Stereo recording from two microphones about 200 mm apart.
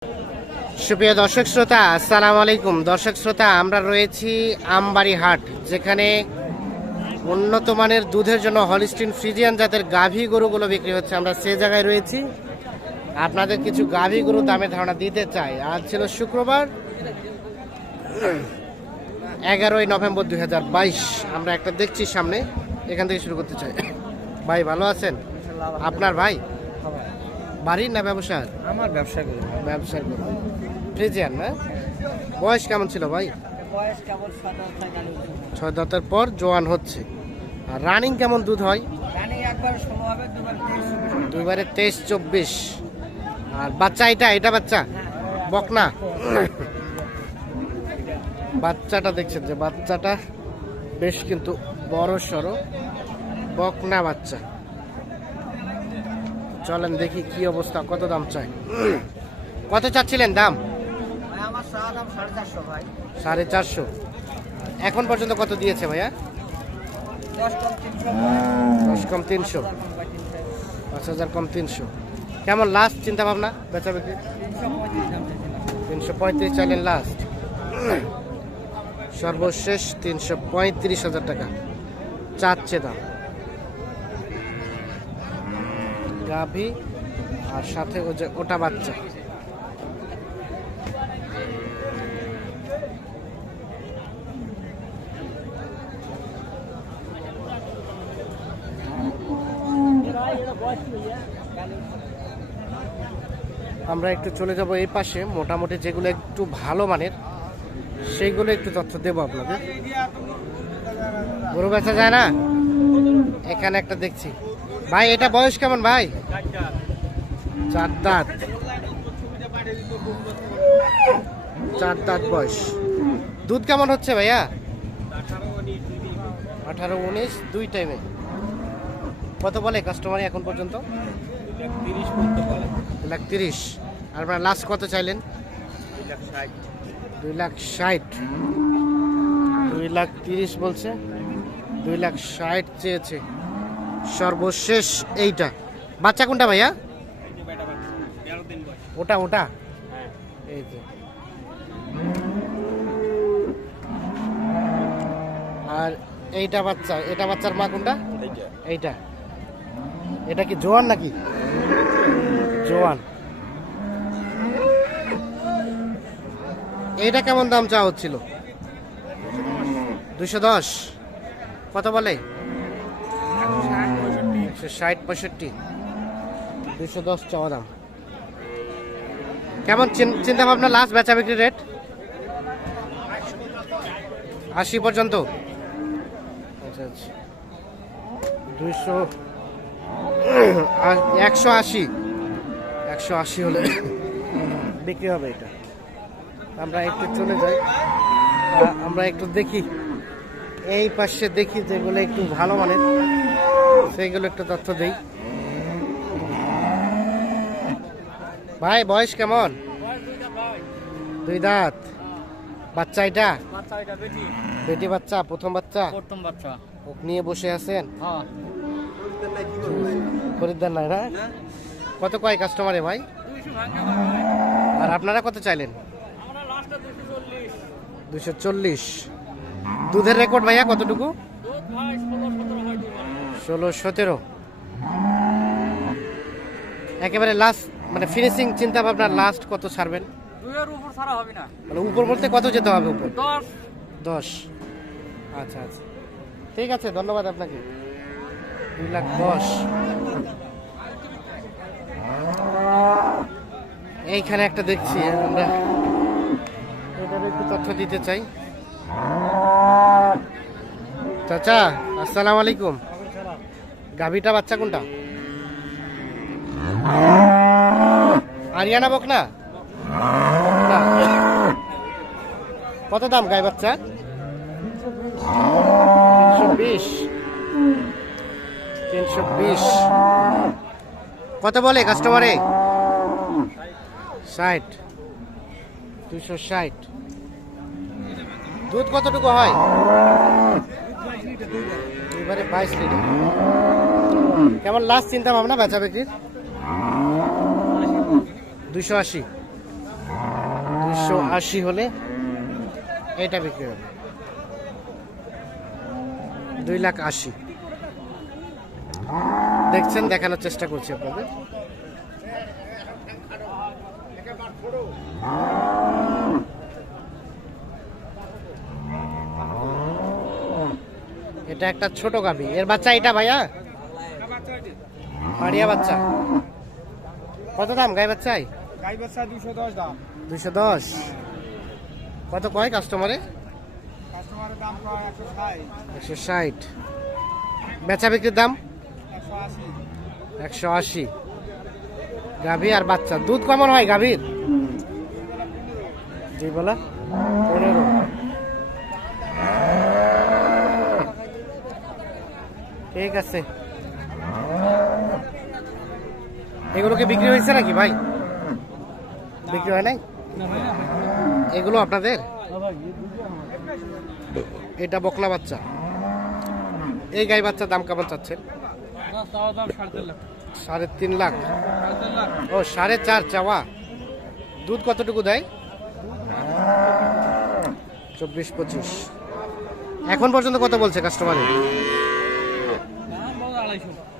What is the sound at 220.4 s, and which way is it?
Speech, centre (ahead or behind).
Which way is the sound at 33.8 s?
40° right (ahead or behind).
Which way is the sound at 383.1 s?
50° right (ahead or behind).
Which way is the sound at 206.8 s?
45° right (ahead or behind).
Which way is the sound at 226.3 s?
40° left (ahead or behind).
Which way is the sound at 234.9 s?
45° right (ahead or behind).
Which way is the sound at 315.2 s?
15° left (ahead or behind).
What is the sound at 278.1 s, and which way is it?
Music, 25° right (ahead or behind).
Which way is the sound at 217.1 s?
Centre (ahead or behind).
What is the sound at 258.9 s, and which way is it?
Livestock, 15° left (ahead or behind).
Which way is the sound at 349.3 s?
50° right (ahead or behind).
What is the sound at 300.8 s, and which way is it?
Speech, centre (ahead or behind).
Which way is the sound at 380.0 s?
5° left (ahead or behind).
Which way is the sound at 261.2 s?
5° right (ahead or behind).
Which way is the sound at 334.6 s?
35° right (ahead or behind).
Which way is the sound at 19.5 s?
Centre (ahead or behind).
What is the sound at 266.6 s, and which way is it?
Cattle, 30° right (ahead or behind).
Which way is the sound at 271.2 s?
10° right (ahead or behind).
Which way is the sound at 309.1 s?
15° left (ahead or behind).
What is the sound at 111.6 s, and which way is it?
Speech, 5° right (ahead or behind).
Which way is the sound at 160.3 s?
5° right (ahead or behind).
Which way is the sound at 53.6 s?
Centre (ahead or behind).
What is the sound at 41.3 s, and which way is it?
A man's voice, centre (ahead or behind).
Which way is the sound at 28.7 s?
55° right (ahead or behind).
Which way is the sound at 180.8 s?
5° left (ahead or behind).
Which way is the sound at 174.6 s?
Centre (ahead or behind).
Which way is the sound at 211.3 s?
5° left (ahead or behind).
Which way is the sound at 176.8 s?
20° left (ahead or behind).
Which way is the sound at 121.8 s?
5° left (ahead or behind).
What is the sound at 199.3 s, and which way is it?
A man's voice, 10° right (ahead or behind).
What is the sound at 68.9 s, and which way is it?
Speech, 5° left (ahead or behind).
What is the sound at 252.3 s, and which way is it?
Livestock, 40° right (ahead or behind).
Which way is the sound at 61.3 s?
20° right (ahead or behind).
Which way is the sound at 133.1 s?
Centre (ahead or behind).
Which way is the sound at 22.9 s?
Centre (ahead or behind).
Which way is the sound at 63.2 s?
Centre (ahead or behind).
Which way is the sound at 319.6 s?
40° left (ahead or behind).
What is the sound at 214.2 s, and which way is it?
Moo, 50° right (ahead or behind).